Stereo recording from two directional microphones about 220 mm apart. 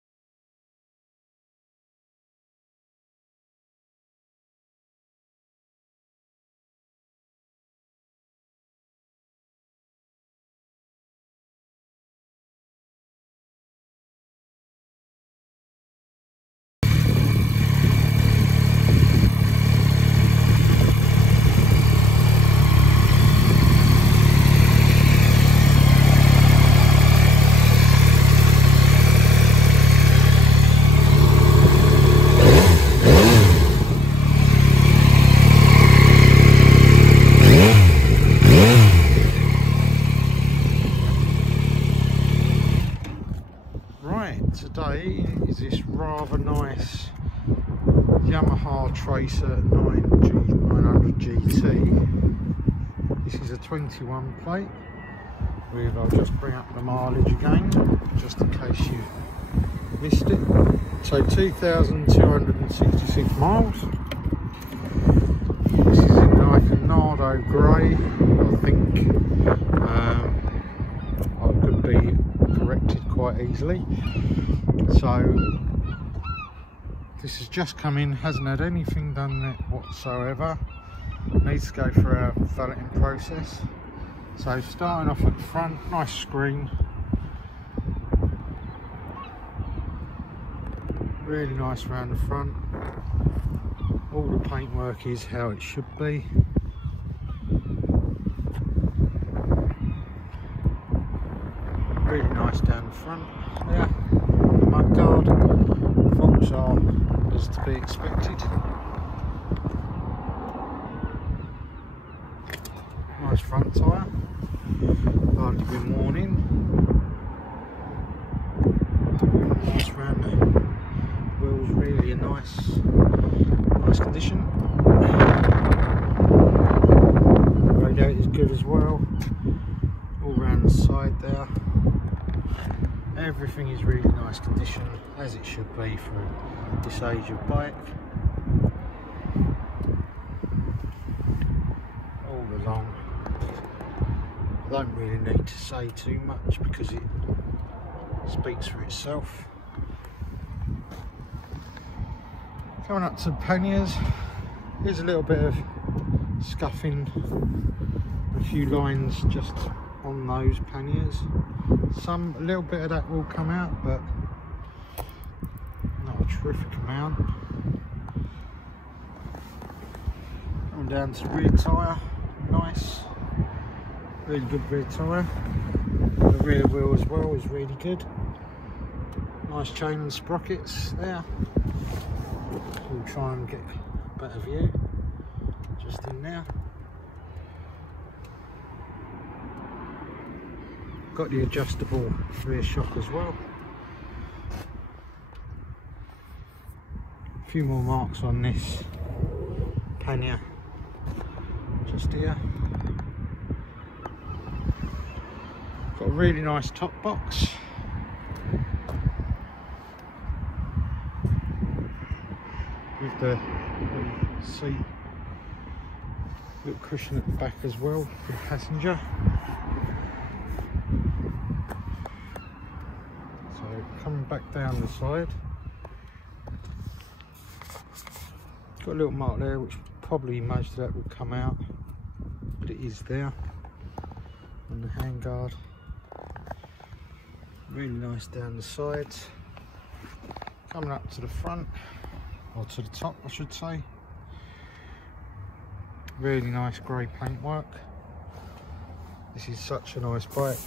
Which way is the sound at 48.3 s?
5° right (ahead or behind).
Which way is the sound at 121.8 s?
Centre (ahead or behind).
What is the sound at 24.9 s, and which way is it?
Vehicle, centre (ahead or behind).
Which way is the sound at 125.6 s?
15° left (ahead or behind).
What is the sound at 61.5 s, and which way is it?
Speech, 15° right (ahead or behind).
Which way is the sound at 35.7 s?
45° right (ahead or behind).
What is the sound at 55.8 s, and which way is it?
Speech, 15° right (ahead or behind).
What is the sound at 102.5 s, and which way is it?
Speech, 15° left (ahead or behind).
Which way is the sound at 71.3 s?
10° right (ahead or behind).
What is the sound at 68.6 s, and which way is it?
Vehicle, 10° right (ahead or behind).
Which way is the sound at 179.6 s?
Centre (ahead or behind).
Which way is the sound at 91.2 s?
Centre (ahead or behind).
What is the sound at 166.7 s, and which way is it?
Speech, 15° left (ahead or behind).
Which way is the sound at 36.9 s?
30° right (ahead or behind).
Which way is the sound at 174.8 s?
Centre (ahead or behind).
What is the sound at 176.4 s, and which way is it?
Speech, centre (ahead or behind).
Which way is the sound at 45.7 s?
Centre (ahead or behind).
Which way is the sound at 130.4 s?
Centre (ahead or behind).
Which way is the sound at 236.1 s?
20° left (ahead or behind).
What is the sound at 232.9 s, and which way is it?
Speech, 5° left (ahead or behind).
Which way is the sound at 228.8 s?
5° left (ahead or behind).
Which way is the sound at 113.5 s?
5° right (ahead or behind).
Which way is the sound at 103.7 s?
Centre (ahead or behind).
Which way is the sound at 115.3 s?
Centre (ahead or behind).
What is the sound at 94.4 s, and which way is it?
Speech, 5° left (ahead or behind).